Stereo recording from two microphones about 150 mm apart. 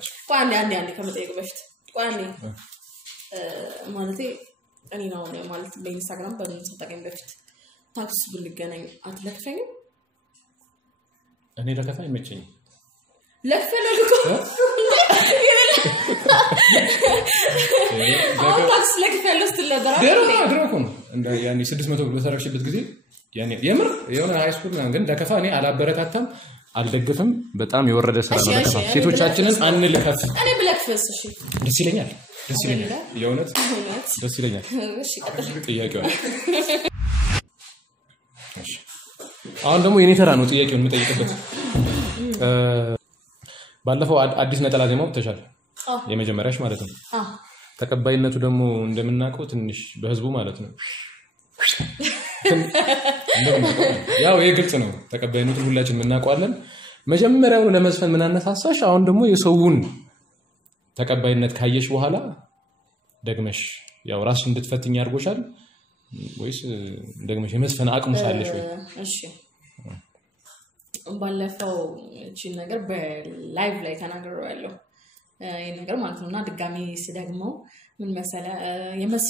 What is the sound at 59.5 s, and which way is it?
Speech, 20° right (ahead or behind).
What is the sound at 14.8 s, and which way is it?
Speech, 35° right (ahead or behind).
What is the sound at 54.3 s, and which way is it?
A man's voice, 45° right (ahead or behind).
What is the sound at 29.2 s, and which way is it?
A woman's voice, 35° right (ahead or behind).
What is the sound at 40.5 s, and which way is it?
A man's voice, 40° right (ahead or behind).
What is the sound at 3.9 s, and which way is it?
Speech, 50° right (ahead or behind).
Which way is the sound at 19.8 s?
50° right (ahead or behind).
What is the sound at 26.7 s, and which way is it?
Speech, 35° right (ahead or behind).